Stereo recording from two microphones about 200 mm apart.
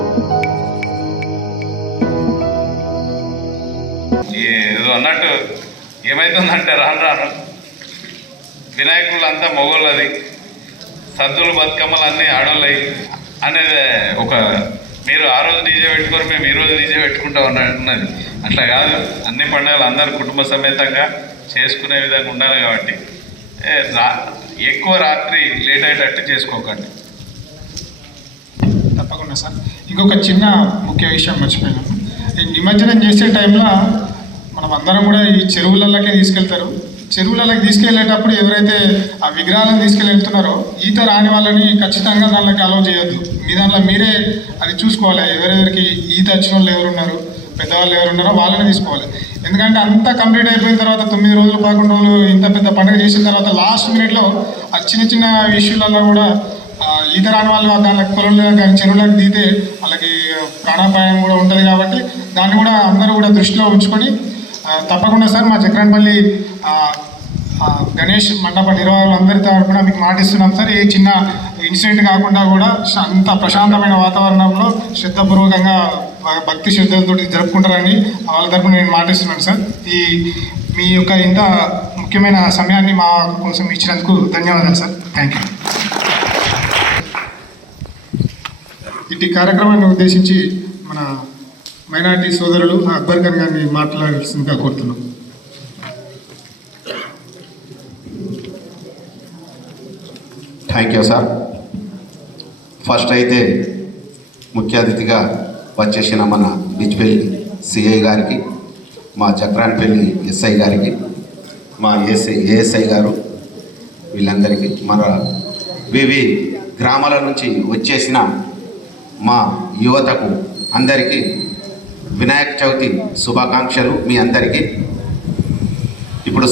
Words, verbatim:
ఏదో అన్నట్టు ఏమైతుందంటే రాను రాను వినాయకులు అంతా మొగోళ్ళది, సద్దులు బతుకమ్మలు అన్నీ ఆడోళ్ళయి అనేది ఒక మీరు ఆ రోజు డీజే పెట్టుకొని మేము ఈ రోజు డీజే పెట్టుకుంటాం అన్నది. అట్లా కాదు, అన్ని పండుగలు అందరూ కుటుంబ సమేతంగా చేసుకునే విధంగా ఉండాలి. కాబట్టి రా ఎక్కువ రాత్రి లేట్ అయ్యేటట్టు చేసుకోకండి. తప్పకుండా సార్. ఇంకొక చిన్న ముఖ్య విషయం మర్చిపోయినాము, ఈ నిమజ్జనం చేసే టైంలో మనం అందరం కూడా ఈ చెరువులలోకే తీసుకెళ్తారు. చెరువులలోకి తీసుకెళ్ళేటప్పుడు ఎవరైతే ఆ విగ్రహాలను తీసుకెళ్ళి వెళ్తున్నారో ఈత రాని వాళ్ళని ఖచ్చితంగా దానిలోకి అలౌ చేయొద్దు. మీ దాంట్లో మీరే అది చూసుకోవాలి, ఎవరెవరికి ఈత వచ్చిన వాళ్ళు ఎవరున్నారు, పెద్దవాళ్ళు ఎవరున్నారో వాళ్ళని తీసుకోవాలి. ఎందుకంటే అంతా కంప్లీట్ అయిపోయిన తర్వాత తొమ్మిది రోజులు పదకొండు రోజులు ఇంత పెద్ద పండుగ చేసిన తర్వాత లాస్ట్ మినిట్లో ఆ చిన్న చిన్న ఇష్యూలలో కూడా ఈత రాని వాళ్ళు దాని పొలంలో కానీ చెరువులకు దిగితే వాళ్ళకి ప్రాణాపాయం కూడా ఉంటుంది. కాబట్టి దాన్ని కూడా అందరూ కూడా దృష్టిలో ఉంచుకొని తప్పకుండా సార్ మా చక్రాన్పల్లి గణేష్ మండప నిర్వాహకులు అందరి తరఫున మీకు మాటిస్తున్నాం సార్, ఏ చిన్న ఇన్సిడెంట్ కాకుండా కూడా అంత ప్రశాంతమైన వాతావరణంలో శ్రద్ధపూర్వకంగా భక్తి శ్రద్ధలతో జరుపుకుంటారని వాళ్ళ తరఫున నేను మాటిస్తున్నాను సార్. ఈ మీ యొక్క ఇంత ముఖ్యమైన సమయాన్ని మా కోసం ఇచ్చినందుకు ధన్యవాదాలు సార్. Thank you. ఇటు కార్యక్రమాన్ని ఉద్దేశించి మన మైనార్టీ సోదరులు అక్బర్ ఖాన్ గారిని మాట్లాడాల్సిందిగా కోరుతున్నాం. Thank you sir. ఫస్ట్ అయితే ముఖ్య అతిథిగా వచ్చేసిన మన బిజ్పల్లి సిఐ గారికి, మా చక్రాన్పల్లి ఎస్ఐ గారికి, మా ఏఎస్ఐ ఏఎస్ఐ గారు, వీళ్ళందరికీ, మన వివి గ్రామాల నుంచి వచ్చేసిన మా యువతకు అందరికీ వినాయక చవితి శుభాకాంక్షలు. మీ అందరికీ ఇప్పుడు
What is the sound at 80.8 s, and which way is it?
A man's voice, 50° left (ahead or behind).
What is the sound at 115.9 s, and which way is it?
A man's voice, 40° left (ahead or behind).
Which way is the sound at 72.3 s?
70° left (ahead or behind).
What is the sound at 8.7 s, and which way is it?
A man's voice, 60° left (ahead or behind).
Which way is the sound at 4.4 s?
55° left (ahead or behind).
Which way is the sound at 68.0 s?
60° left (ahead or behind).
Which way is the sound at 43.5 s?
55° left (ahead or behind).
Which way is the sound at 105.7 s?
40° left (ahead or behind).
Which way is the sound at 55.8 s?
55° left (ahead or behind).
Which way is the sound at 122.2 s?
35° left (ahead or behind).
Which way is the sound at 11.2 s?
55° left (ahead or behind).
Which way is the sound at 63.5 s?
55° left (ahead or behind).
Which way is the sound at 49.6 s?
50° left (ahead or behind).